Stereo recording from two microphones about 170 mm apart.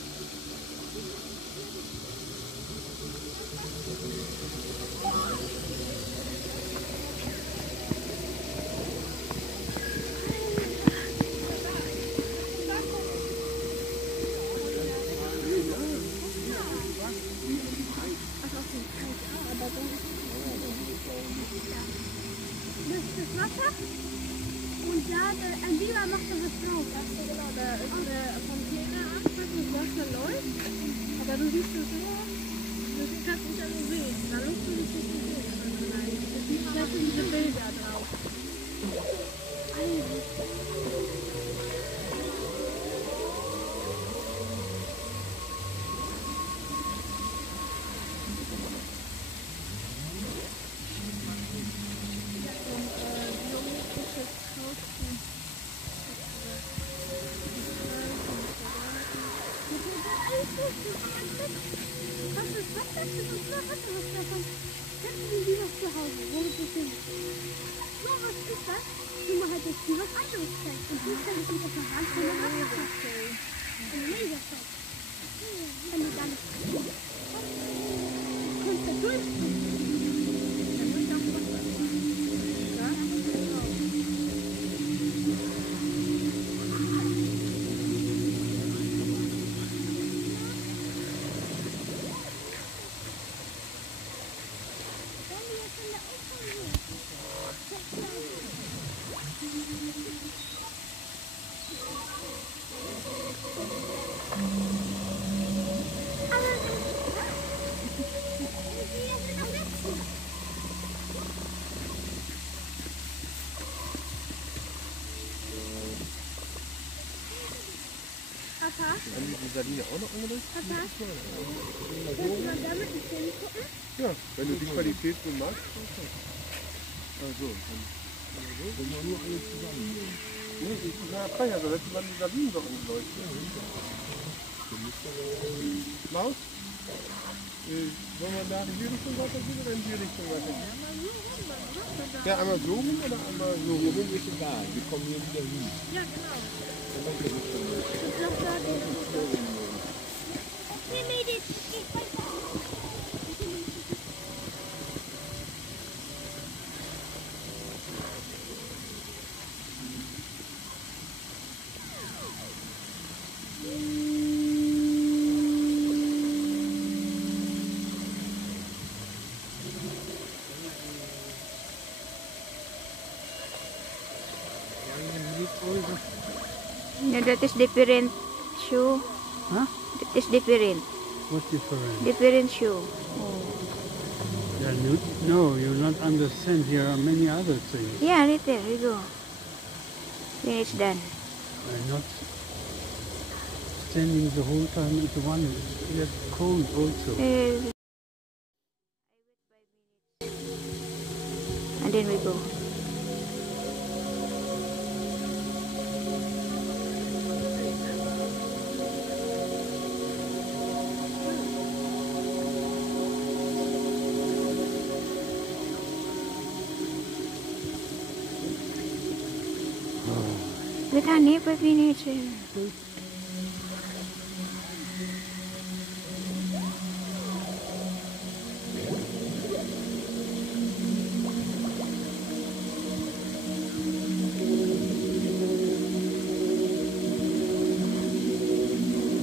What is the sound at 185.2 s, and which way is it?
Speech, 30° right (ahead or behind).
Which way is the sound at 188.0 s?
5° left (ahead or behind).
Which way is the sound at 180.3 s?
Centre (ahead or behind).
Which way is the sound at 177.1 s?
Centre (ahead or behind).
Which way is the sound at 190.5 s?
Centre (ahead or behind).